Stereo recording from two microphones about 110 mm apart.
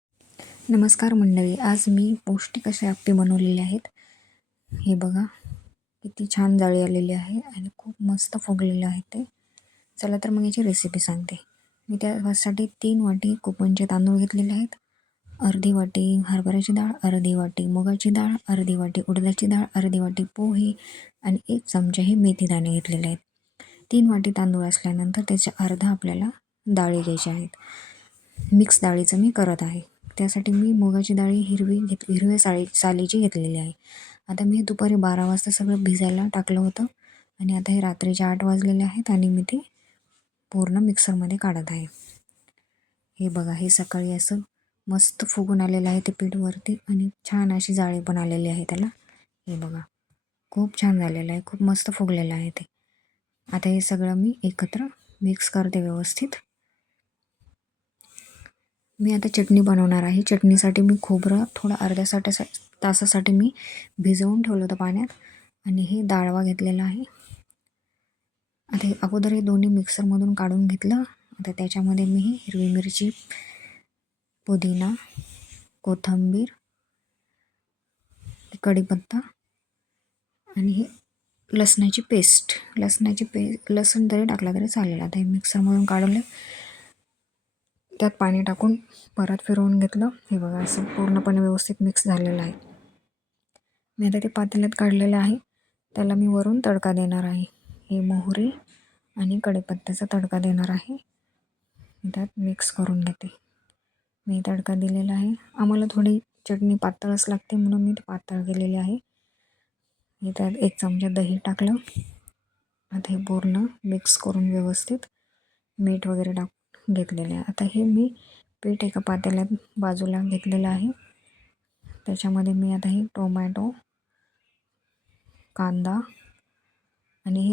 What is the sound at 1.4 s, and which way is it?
A woman's voice, 30° left (ahead or behind).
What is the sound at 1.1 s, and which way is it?
A woman's voice, 20° left (ahead or behind).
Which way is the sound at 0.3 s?
35° left (ahead or behind).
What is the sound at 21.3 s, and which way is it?
A woman's voice, 40° left (ahead or behind).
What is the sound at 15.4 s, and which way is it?
Speech, 50° left (ahead or behind).